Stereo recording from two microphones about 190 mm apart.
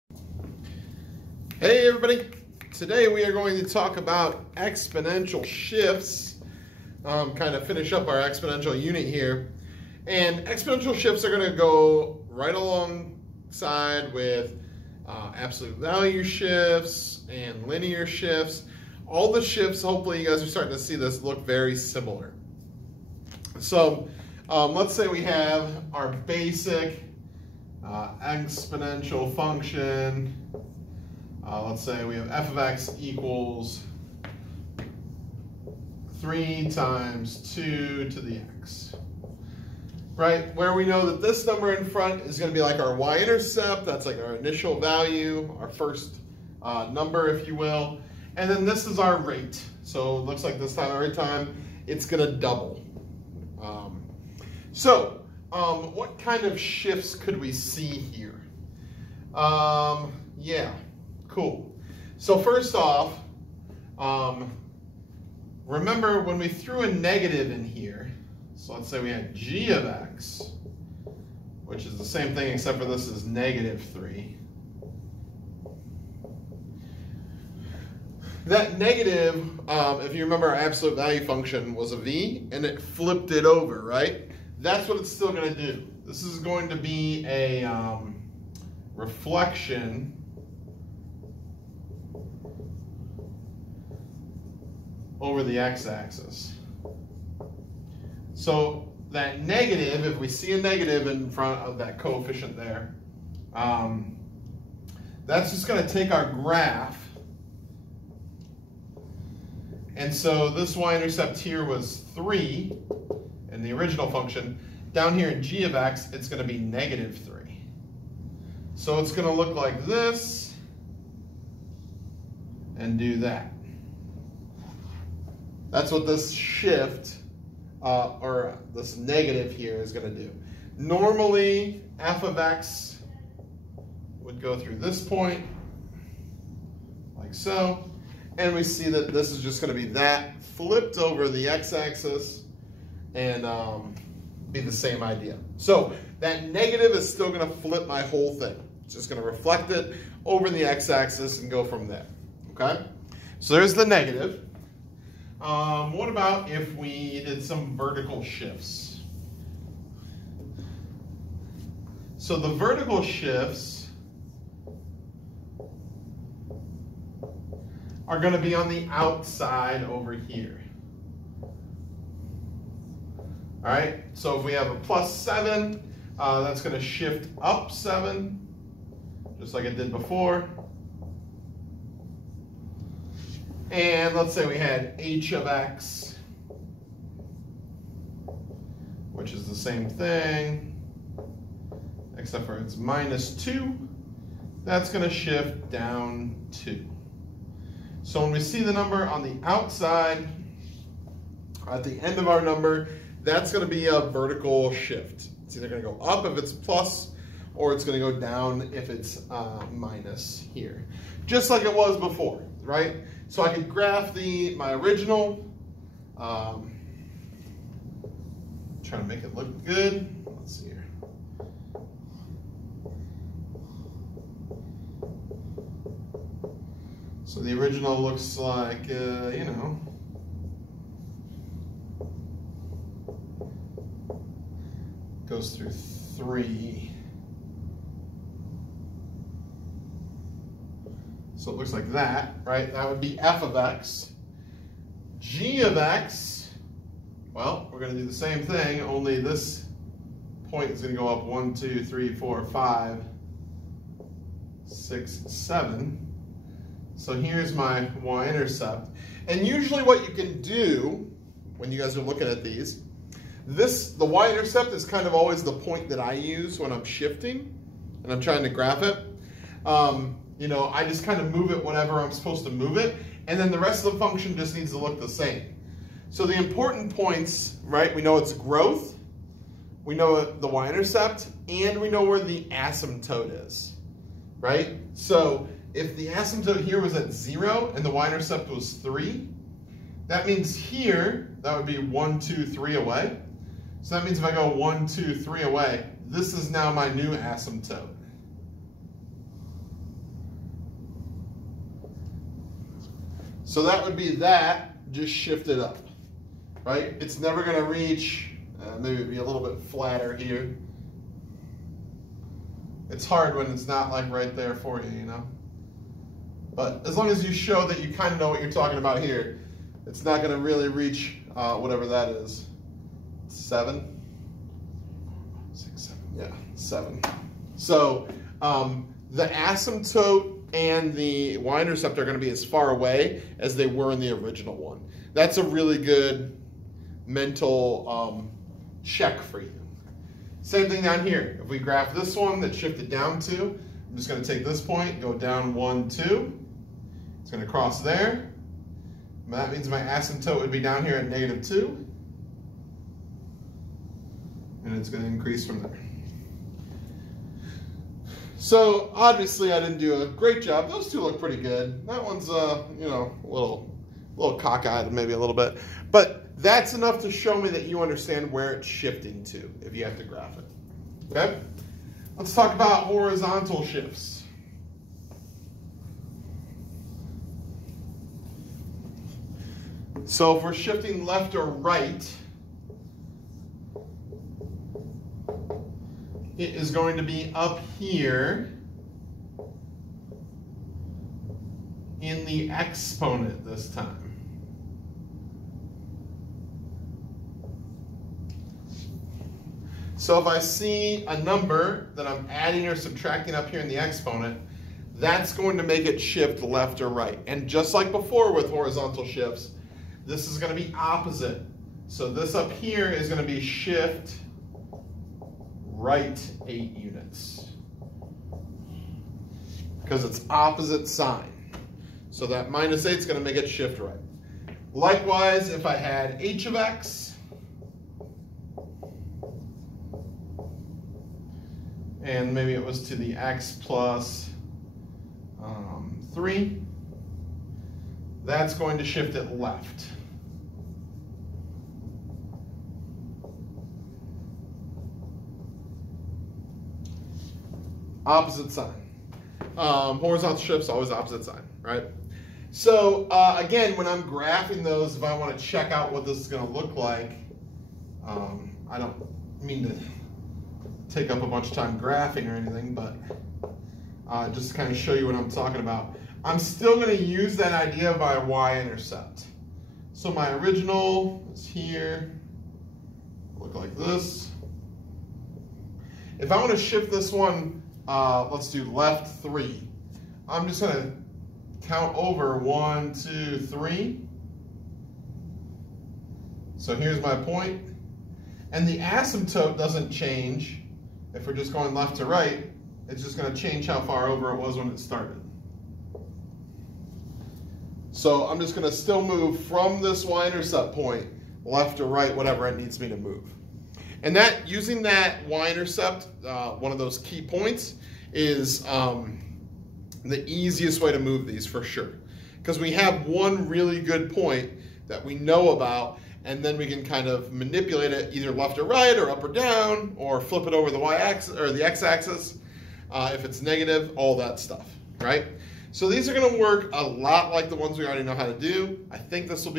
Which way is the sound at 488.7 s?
15° right (ahead or behind).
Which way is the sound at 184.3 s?
10° right (ahead or behind).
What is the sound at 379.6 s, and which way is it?
Speech, 10° right (ahead or behind).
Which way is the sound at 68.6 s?
Centre (ahead or behind).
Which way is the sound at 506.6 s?
5° right (ahead or behind).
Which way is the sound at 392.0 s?
Centre (ahead or behind).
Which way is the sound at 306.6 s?
15° right (ahead or behind).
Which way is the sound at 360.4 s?
10° right (ahead or behind).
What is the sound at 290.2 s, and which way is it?
Speech, 15° right (ahead or behind).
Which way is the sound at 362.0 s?
25° right (ahead or behind).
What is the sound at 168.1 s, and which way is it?
Speech, centre (ahead or behind).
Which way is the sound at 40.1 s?
5° right (ahead or behind).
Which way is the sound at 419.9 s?
10° right (ahead or behind).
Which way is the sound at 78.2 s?
10° right (ahead or behind).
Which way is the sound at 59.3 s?
5° right (ahead or behind).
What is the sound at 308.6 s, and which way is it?
Speech, 15° right (ahead or behind).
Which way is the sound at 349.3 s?
15° right (ahead or behind).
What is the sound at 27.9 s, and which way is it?
Speech, centre (ahead or behind).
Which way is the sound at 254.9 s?
15° right (ahead or behind).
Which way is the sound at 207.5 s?
10° right (ahead or behind).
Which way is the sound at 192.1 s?
Centre (ahead or behind).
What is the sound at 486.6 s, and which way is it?
A man's voice, 20° right (ahead or behind).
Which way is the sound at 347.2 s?
15° right (ahead or behind).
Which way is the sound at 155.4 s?
5° right (ahead or behind).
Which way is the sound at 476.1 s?
15° right (ahead or behind).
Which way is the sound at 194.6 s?
Centre (ahead or behind).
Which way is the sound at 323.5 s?
10° right (ahead or behind).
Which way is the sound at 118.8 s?
5° right (ahead or behind).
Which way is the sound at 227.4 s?
15° right (ahead or behind).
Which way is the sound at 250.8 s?
15° right (ahead or behind).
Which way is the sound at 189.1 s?
Centre (ahead or behind).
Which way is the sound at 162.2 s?
Centre (ahead or behind).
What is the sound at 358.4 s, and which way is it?
Speech, 30° right (ahead or behind).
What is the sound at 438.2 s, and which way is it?
Speech, centre (ahead or behind).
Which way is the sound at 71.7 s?
Centre (ahead or behind).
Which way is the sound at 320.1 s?
10° right (ahead or behind).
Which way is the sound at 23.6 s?
5° right (ahead or behind).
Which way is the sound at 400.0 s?
15° right (ahead or behind).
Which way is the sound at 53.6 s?
10° right (ahead or behind).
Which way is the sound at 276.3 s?
10° right (ahead or behind).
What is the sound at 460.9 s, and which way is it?
A man's voice, 15° right (ahead or behind).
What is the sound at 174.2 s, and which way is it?
Speech, centre (ahead or behind).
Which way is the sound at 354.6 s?
15° right (ahead or behind).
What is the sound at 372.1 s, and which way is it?
Speech, 15° right (ahead or behind).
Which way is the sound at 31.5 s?
Centre (ahead or behind).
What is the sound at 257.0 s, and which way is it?
A man's voice, 15° right (ahead or behind).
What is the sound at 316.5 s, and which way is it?
A man's voice, 15° right (ahead or behind).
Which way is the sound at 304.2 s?
10° right (ahead or behind).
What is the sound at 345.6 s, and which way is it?
A man's voice, 15° right (ahead or behind).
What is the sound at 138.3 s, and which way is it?
A man's voice, 10° right (ahead or behind).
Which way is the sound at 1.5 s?
5° right (ahead or behind).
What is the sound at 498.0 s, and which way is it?
A man's voice, 25° right (ahead or behind).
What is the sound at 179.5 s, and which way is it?
Speech, 5° left (ahead or behind).